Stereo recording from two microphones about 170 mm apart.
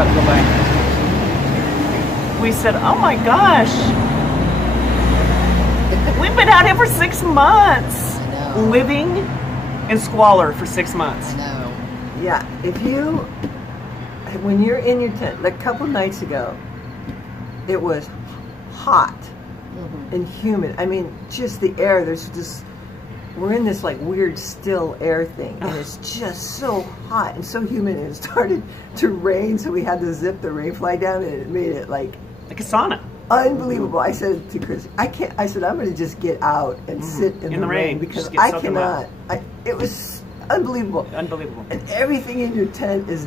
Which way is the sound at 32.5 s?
Centre (ahead or behind).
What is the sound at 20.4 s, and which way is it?
Speech, 20° left (ahead or behind).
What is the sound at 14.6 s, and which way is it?
Speech, 20° left (ahead or behind).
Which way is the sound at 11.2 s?
25° right (ahead or behind).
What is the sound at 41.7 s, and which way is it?
Speech, 20° left (ahead or behind).